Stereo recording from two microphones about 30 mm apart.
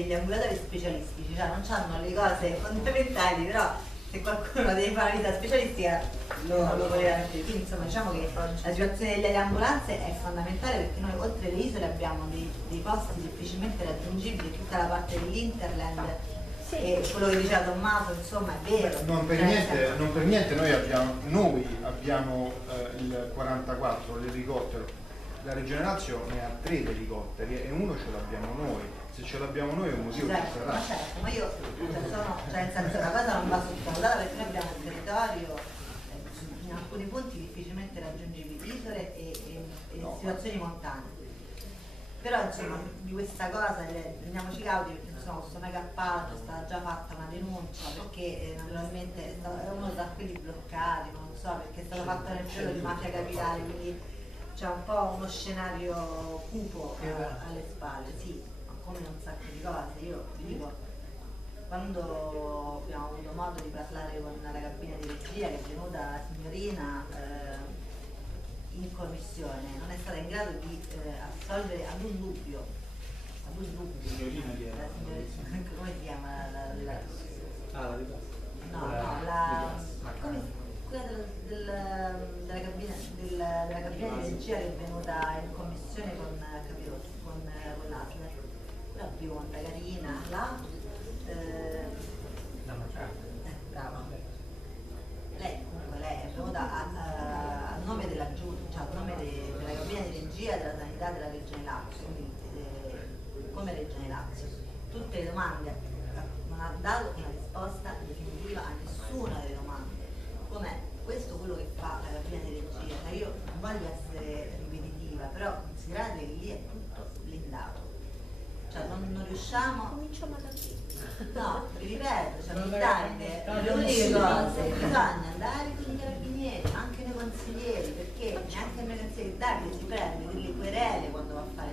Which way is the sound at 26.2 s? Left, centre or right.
Centre.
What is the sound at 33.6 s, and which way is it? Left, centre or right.
Speech, centre.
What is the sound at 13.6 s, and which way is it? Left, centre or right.
Speech, centre.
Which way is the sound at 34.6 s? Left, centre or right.
Centre.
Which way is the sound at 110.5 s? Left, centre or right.
Centre.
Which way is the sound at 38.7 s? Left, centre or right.
Centre.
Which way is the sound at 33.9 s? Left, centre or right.
Centre.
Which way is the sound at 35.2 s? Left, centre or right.
Centre.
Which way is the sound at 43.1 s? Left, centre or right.
Left.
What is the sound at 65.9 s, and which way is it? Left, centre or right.
Music, centre.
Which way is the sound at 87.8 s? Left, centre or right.
Centre.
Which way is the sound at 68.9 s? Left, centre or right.
Centre.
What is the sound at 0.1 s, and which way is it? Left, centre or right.
Speech, centre.